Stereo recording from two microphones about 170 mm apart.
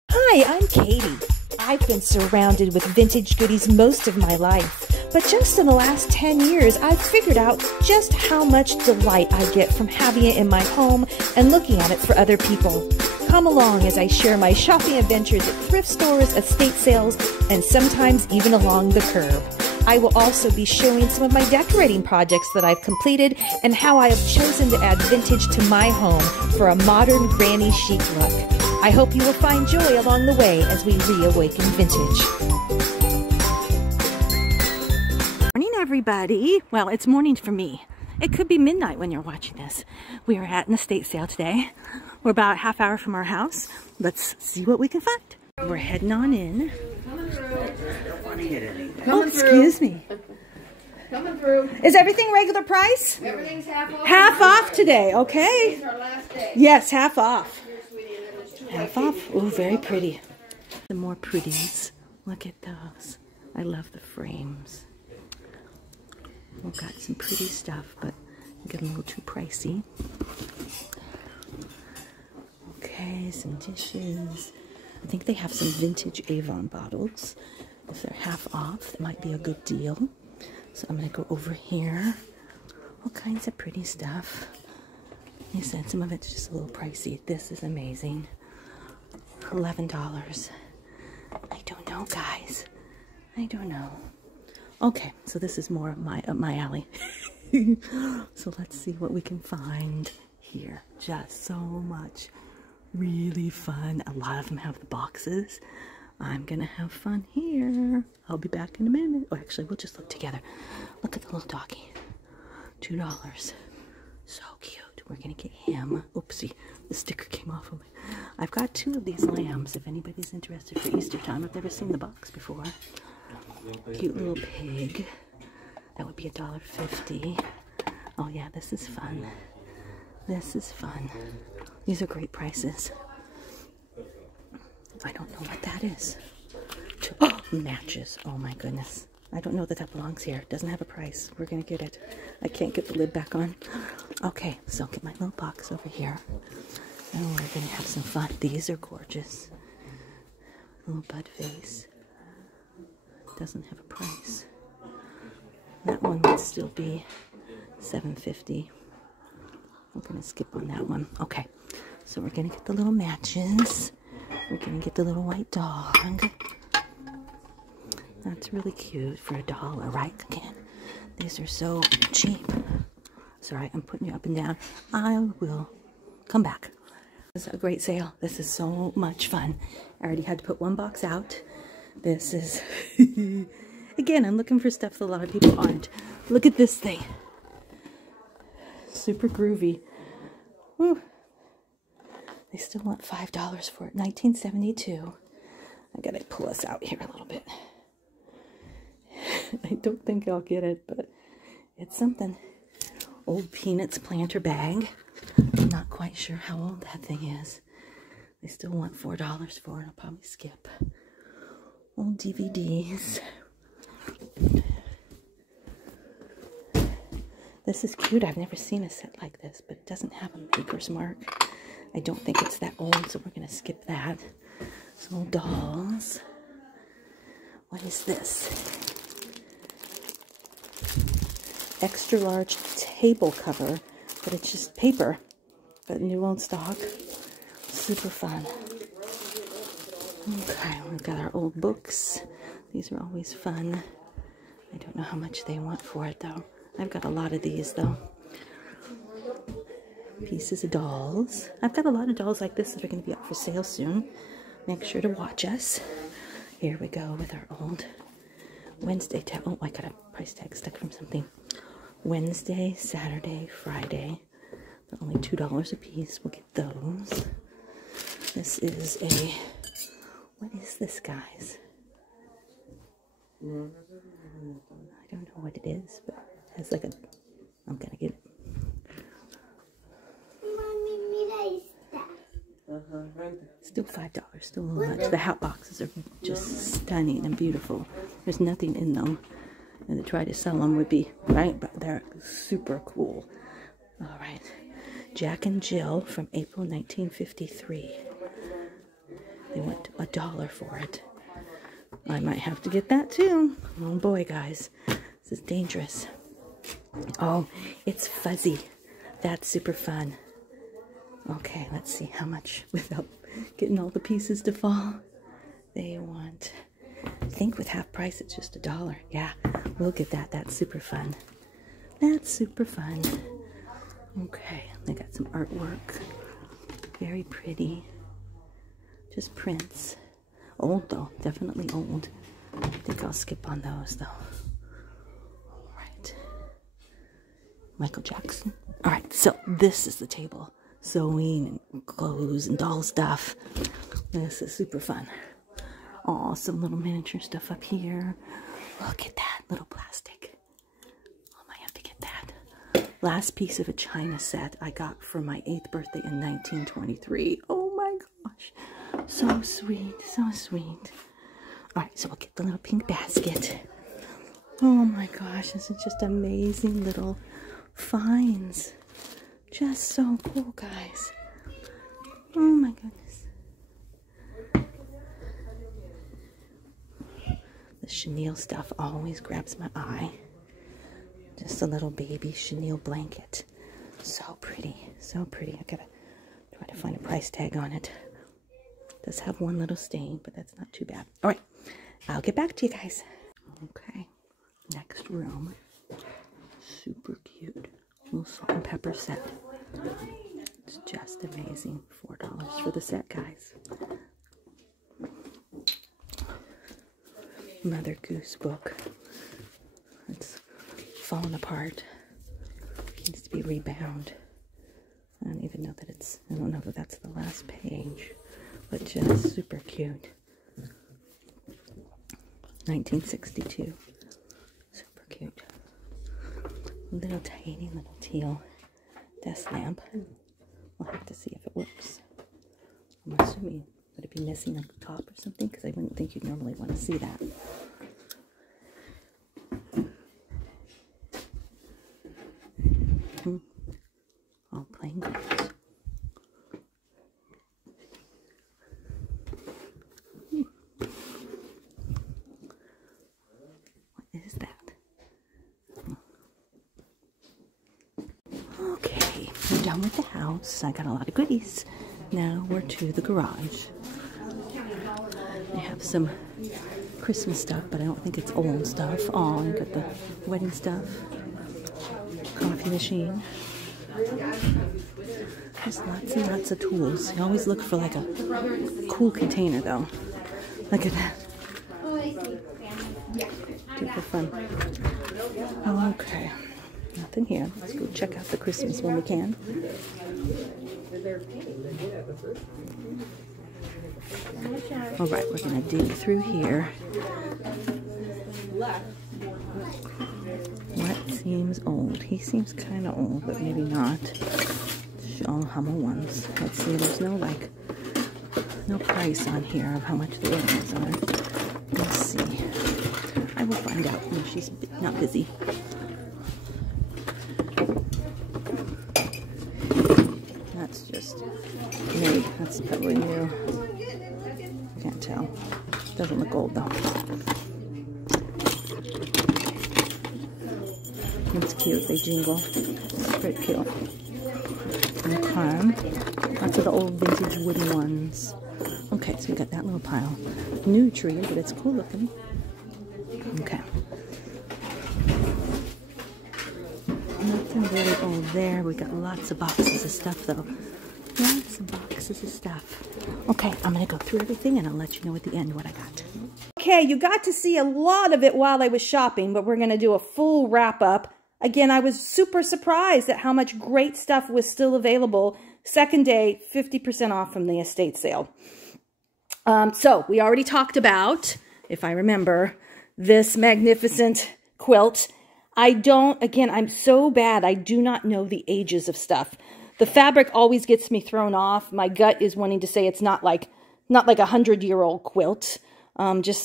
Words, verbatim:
Hi, I'm Katie. I've been surrounded with vintage goodies most of my life, but just in the last ten years, I've figured out just how much delight I get from having it in my home and looking at it for other people. Come along as I share my shopping adventures at thrift stores, estate sales, and sometimes even along the curb. I will also be showing some of my decorating projects that I've completed and how I have chosen to add vintage to my home for a modern granny chic look. I hope you will find joy along the way as we reawaken vintage. Morning, everybody. Well, it's morning for me. It could be midnight when you're watching this. We are at an estate sale today. We're about a half hour from our house. Let's see what we can find. We're heading on in. Oh, excuse me. Coming through. Is everything regular price? Everything's half off. Half off today, okay. It's our last day. Yes, half off. Half off. Oh, very pretty. The more pretties. Look at those. I love the frames. We've got some pretty stuff, but get a little too pricey. Okay, some dishes. I think they have some vintage Avon bottles. If they're half off, that might be a good deal. So I'm going to go over here. All kinds of pretty stuff. Like I said, some of it's just a little pricey. This is amazing. eleven dollars. I don't know, guys. I don't know. Okay, so this is more my, up my alley. So let's see what we can find here. Just so much. Really fun. A lot of them have the boxes. I'm gonna have fun here. I'll be back in a minute. Oh, actually, we'll just look together. Look at the little doggy. Two dollars. So cute. We're gonna get him. Oopsie, the sticker came off of me. I've got two of these lambs. If anybody's interested for Easter time, I've never seen the box before. Cute little pig. That would be a dollar fifty. Oh yeah, this is fun. This is fun. These are great prices. I don't know what that is. Oh, matches. Oh my goodness. I don't know that that belongs here. It doesn't have a price. We're going to get it. I can't get the lid back on. Okay, so I'll get my little box over here. And we're going to have some fun. These are gorgeous. Little bud vase. Doesn't have a price. That one would still be seven fifty. We're going to skip on that one. Okay, so we're going to get the little matches. We're going to get the little white dog. That's really cute for a dollar, right? Again, these are so cheap. Sorry, I'm putting you up and down. I will come back. This is a great sale. This is so much fun. I already had to put one box out. This is, again, I'm looking for stuff that a lot of people aren't. Look at this thing. Super groovy. Woo. They still want five dollars for it. nineteen seventy-two. I gotta pull us out here a little bit. I don't think I'll get it, but it's something. Old Peanuts planter bag. I'm not quite sure how old that thing is. They still want four dollars for it. I'll probably skip. Old D V Ds. This is cute. I've never seen a set like this, but it doesn't have a maker's mark. I don't think it's that old, so we're going to skip that. Some old dolls. What is this? Extra large table cover, but it's just paper, but new old stock. Super fun. Okay, we've got our old books. These are always fun. I don't know how much they want for it, though. I've got a lot of these, though. Pieces of dolls. I've got a lot of dolls like this that are going to be up for sale soon. Make sure to watch us. Here we go with our old Wednesday tag. Oh, I got a price tag stuck from something. Wednesday, Saturday, Friday. They're only two dollars a piece. We'll get those. This is a... What is this, guys? I don't know what it is, but it has like a... I'm gonna get it. Still five dollars, still a little much. The hat boxes are just stunning and beautiful. There's nothing in them. And to try to sell them would be, right? But they're super cool. All right. Jack and Jill from April nineteen fifty-three. They want a dollar for it. I might have to get that too. Oh boy, guys. This is dangerous. Oh, it's fuzzy. That's super fun. Okay, let's see how much without getting all the pieces to fall. They want, I think with half price it's just a dollar. Yeah, we'll get that. That's super fun. That's super fun. Okay, they got some artwork. Very pretty. Just prints. Old though, definitely old. I think I'll skip on those though. All right. Michael Jackson. All right, so this is the table. Sewing and clothes and doll stuff. This is super fun. Oh, some little miniature stuff up here. Look at that little plastic. I might have to get that. Last piece of a china set I got for my eighth birthday in nineteen twenty-three. Oh my gosh. So sweet, so sweet. All right, so we'll get the little pink basket. Oh my gosh, this is just amazing little finds. Just so cool, guys. Oh my goodness. The chenille stuff always grabs my eye. Just a little baby chenille blanket. So pretty, so pretty. I gotta try to find a price tag on it. It does have one little stain, but that's not too bad. All right, I'll get back to you guys. Okay, next room. Super cute. Little salt and pepper set. It's just amazing. Four dollars for the set, guys. Mother Goose book. It's fallen apart. Needs to be rebound. I don't even know that it's, I don't know if that's the last page, but just super cute. nineteen sixty-two. Super cute. Little tiny little teal desk lamp. We'll have to see if it works. I'm assuming would it be missing at the top or something, because I wouldn't think you'd normally want to see that. Hmm. All plain clothes. Hmm. What is that? Okay, we're done with the house. I got a lot of goodies. Now we're to the garage. I have some Christmas stuff, but I don't think it's old stuff. Oh, I got the wedding stuff. Coffee machine. There's lots and lots of tools. You always look for like a cool container though. Look at that. Super fun. Okay. Nothing here. Let's go check out the Christmas when we can. All right, we're gonna dig through here. What seems old? He seems kind of old, but maybe not. All Hummel ones. Let's see. There's no like, no price on here of how much the earrings are. Let's see. I will find out when she's not busy. That's just made. That's probably new. Can't tell. Doesn't look old though. It's cute. They jingle. It's pretty cute. Okay. Lots of the old vintage wooden ones. Okay, so we got that little pile. New tree, but it's cool looking. Okay. Nothing really old there. We got lots of boxes of stuff though. Lots of boxes of stuff. Okay, I'm gonna go through everything and I'll let you know at the end what I got. Okay, you got to see a lot of it while I was shopping, but we're gonna do a full wrap up. Again, I was super surprised at how much great stuff was still available. Second day, fifty percent off from the estate sale. Um, so we already talked about, if I remember, this magnificent quilt. I don't, again, I'm so bad. I do not know the ages of stuff. The fabric always gets me thrown off. My gut is wanting to say it's not like, not like a hundred year old quilt. Um, just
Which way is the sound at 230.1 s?
15° right (ahead or behind).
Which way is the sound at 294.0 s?
Centre (ahead or behind).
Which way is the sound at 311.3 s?
10° right (ahead or behind).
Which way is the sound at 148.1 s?
Centre (ahead or behind).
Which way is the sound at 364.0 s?
20° right (ahead or behind).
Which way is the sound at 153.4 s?
10° right (ahead or behind).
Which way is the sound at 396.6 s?
5° right (ahead or behind).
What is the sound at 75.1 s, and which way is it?
Speech, 35° right (ahead or behind).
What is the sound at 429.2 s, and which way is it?
Speech, 10° right (ahead or behind).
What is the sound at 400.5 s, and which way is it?
Speech, 10° right (ahead or behind).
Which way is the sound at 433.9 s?
10° left (ahead or behind).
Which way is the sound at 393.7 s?
5° left (ahead or behind).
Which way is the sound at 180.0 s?
15° right (ahead or behind).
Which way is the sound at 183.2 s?
20° right (ahead or behind).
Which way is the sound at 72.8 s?
15° right (ahead or behind).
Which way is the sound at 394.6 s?
15° right (ahead or behind).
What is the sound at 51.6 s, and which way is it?
A woman's voice, 15° left (ahead or behind).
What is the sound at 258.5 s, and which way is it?
Speech, 5° right (ahead or behind).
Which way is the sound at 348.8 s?
25° right (ahead or behind).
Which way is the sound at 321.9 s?
10° right (ahead or behind).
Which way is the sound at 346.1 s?
15° right (ahead or behind).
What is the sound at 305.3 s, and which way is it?
Speech, centre (ahead or behind).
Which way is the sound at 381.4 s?
15° right (ahead or behind).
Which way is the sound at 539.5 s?
20° right (ahead or behind).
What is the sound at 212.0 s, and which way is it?
A woman's voice, 20° right (ahead or behind).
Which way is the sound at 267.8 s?
20° right (ahead or behind).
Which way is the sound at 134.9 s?
15° right (ahead or behind).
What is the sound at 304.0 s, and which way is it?
Speech, 10° right (ahead or behind).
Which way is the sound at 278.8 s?
10° right (ahead or behind).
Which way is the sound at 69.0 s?
10° right (ahead or behind).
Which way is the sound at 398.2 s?
10° right (ahead or behind).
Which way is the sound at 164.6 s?
15° right (ahead or behind).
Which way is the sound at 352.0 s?
10° right (ahead or behind).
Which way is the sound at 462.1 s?
35° right (ahead or behind).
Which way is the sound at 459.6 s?
20° right (ahead or behind).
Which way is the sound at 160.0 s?
15° right (ahead or behind).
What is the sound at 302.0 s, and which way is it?
Speech, centre (ahead or behind).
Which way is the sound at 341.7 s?
30° right (ahead or behind).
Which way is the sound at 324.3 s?
10° right (ahead or behind).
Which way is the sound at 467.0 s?
20° right (ahead or behind).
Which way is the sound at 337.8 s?
25° right (ahead or behind).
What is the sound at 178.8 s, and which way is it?
Speech, 35° right (ahead or behind).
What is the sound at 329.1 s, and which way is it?
Speech, 10° right (ahead or behind).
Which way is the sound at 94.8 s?
25° right (ahead or behind).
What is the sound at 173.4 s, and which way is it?
Speech, 10° right (ahead or behind).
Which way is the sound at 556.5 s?
10° right (ahead or behind).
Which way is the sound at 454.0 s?
5° right (ahead or behind).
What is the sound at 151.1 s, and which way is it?
Speech, 5° right (ahead or behind).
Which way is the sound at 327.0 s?
10° right (ahead or behind).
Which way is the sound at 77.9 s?
30° right (ahead or behind).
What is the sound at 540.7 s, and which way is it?
Speech, 25° right (ahead or behind).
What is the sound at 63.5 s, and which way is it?
Speech, 5° left (ahead or behind).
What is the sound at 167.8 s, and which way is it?
Speech, 10° right (ahead or behind).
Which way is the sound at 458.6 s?
15° right (ahead or behind).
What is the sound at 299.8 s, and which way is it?
Speech, 5° right (ahead or behind).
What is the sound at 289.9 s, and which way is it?
Speech, 5° left (ahead or behind).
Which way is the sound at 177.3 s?
Centre (ahead or behind).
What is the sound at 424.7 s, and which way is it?
Whispering, 5° right (ahead or behind).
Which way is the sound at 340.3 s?
15° right (ahead or behind).